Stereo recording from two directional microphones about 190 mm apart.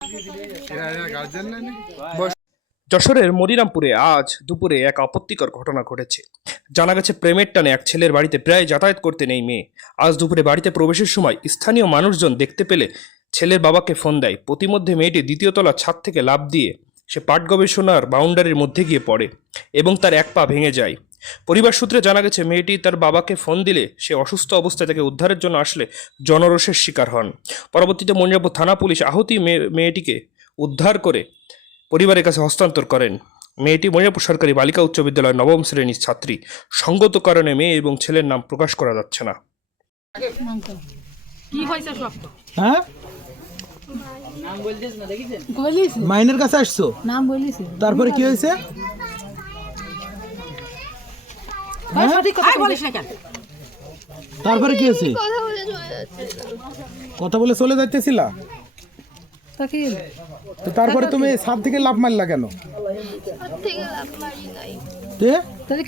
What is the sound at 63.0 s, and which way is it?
Speech, 5° left (ahead or behind).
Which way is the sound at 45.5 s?
25° left (ahead or behind).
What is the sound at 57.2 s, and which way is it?
Speech, 30° right (ahead or behind).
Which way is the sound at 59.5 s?
50° left (ahead or behind).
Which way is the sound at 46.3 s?
25° right (ahead or behind).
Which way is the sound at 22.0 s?
35° left (ahead or behind).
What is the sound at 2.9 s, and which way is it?
Speech, 40° left (ahead or behind).